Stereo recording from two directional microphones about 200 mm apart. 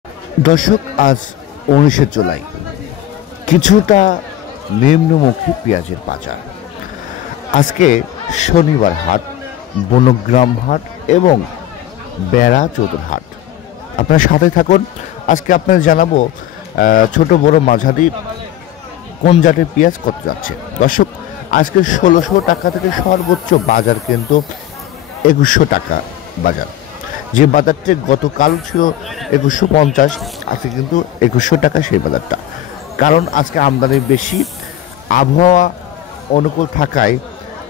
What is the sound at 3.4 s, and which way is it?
A man's voice, 40° left (ahead or behind).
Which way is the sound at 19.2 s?
35° left (ahead or behind).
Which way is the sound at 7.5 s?
40° left (ahead or behind).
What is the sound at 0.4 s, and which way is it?
A man's voice, 40° left (ahead or behind).